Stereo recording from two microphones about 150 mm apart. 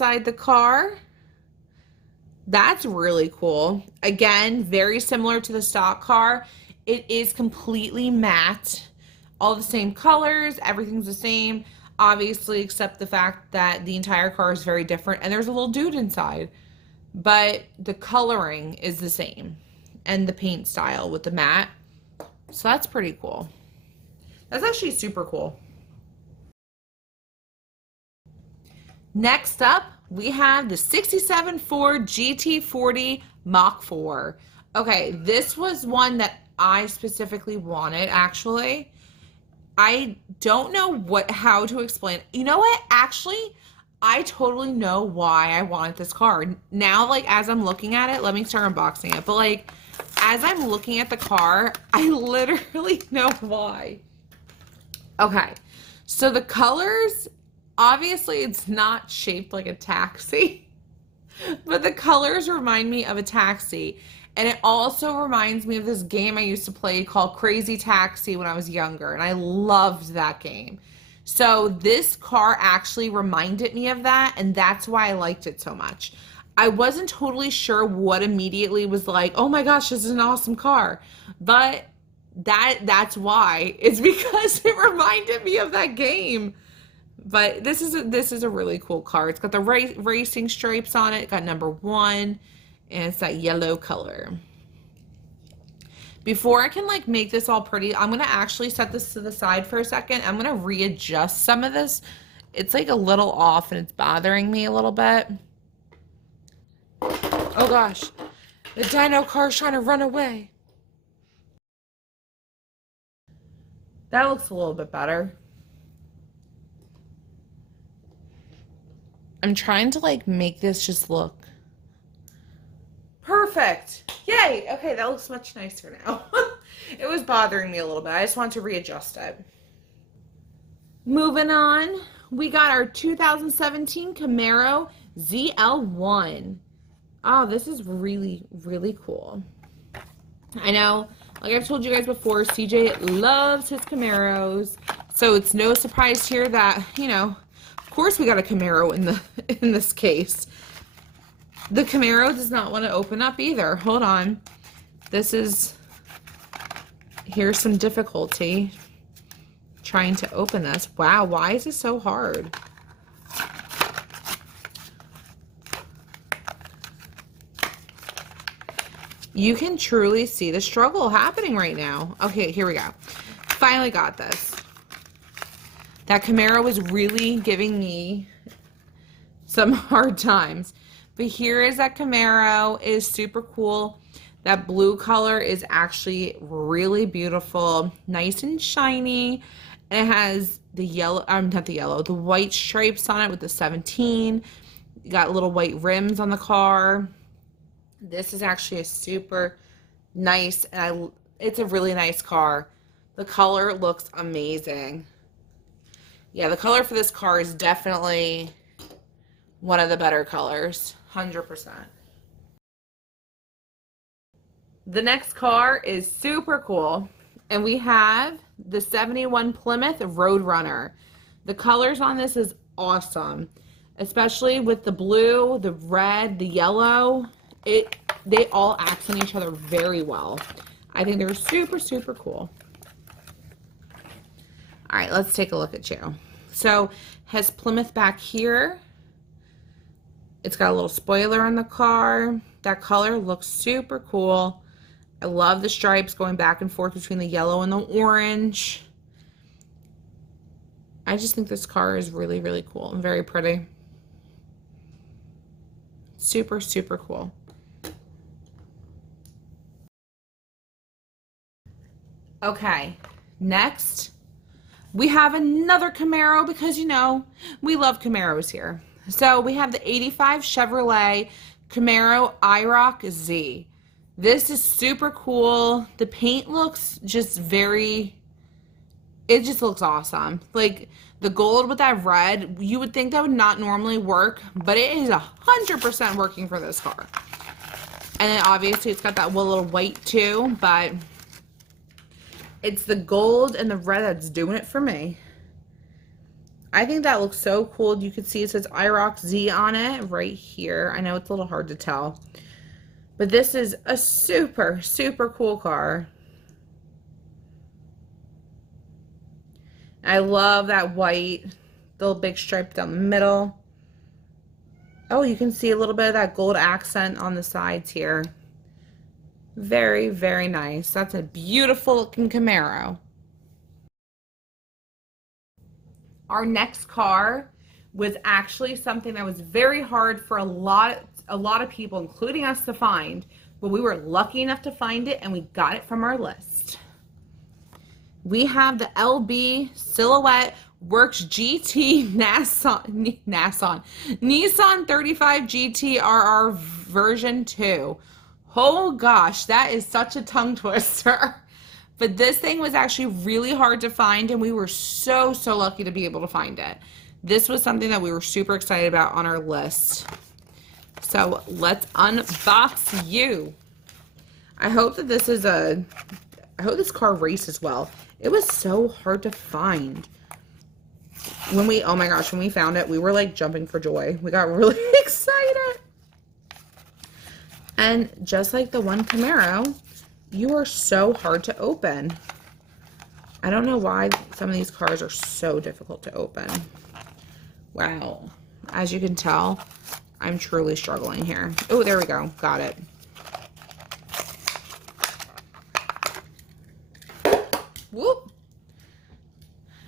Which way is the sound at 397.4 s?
20° right (ahead or behind).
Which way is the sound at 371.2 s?
10° right (ahead or behind).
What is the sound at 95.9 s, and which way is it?
A woman's voice, 40° right (ahead or behind).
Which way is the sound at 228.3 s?
35° right (ahead or behind).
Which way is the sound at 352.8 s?
35° right (ahead or behind).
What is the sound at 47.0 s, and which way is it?
Speech, 40° right (ahead or behind).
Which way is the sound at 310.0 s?
15° right (ahead or behind).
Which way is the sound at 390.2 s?
45° right (ahead or behind).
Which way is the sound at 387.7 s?
35° right (ahead or behind).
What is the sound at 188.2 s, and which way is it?
Speech, 30° right (ahead or behind).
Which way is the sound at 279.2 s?
25° right (ahead or behind).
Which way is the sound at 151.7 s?
40° right (ahead or behind).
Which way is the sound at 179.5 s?
20° right (ahead or behind).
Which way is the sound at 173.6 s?
40° right (ahead or behind).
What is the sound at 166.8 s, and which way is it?
Shuffling cards, 25° right (ahead or behind).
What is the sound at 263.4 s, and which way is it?
A woman's voice, 20° right (ahead or behind).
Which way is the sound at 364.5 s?
30° right (ahead or behind).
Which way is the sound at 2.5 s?
35° right (ahead or behind).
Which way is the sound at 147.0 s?
35° right (ahead or behind).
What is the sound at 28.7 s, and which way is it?
A woman's voice, 20° right (ahead or behind).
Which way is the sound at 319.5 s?
10° right (ahead or behind).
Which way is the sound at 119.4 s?
60° right (ahead or behind).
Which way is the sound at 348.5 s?
15° right (ahead or behind).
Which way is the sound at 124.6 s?
Centre (ahead or behind).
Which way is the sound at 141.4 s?
40° right (ahead or behind).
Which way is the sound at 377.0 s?
25° right (ahead or behind).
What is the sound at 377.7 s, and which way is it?
Speech, 25° right (ahead or behind).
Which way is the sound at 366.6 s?
25° right (ahead or behind).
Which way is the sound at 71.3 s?
30° right (ahead or behind).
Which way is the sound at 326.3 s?
10° right (ahead or behind).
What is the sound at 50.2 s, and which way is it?
Speech, 40° right (ahead or behind).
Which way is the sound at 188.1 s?
30° right (ahead or behind).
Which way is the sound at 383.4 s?
25° right (ahead or behind).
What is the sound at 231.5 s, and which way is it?
Speech, 45° right (ahead or behind).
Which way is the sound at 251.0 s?
40° right (ahead or behind).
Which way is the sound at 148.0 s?
40° right (ahead or behind).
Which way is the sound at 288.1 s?
35° right (ahead or behind).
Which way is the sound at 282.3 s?
45° right (ahead or behind).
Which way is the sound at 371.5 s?
25° right (ahead or behind).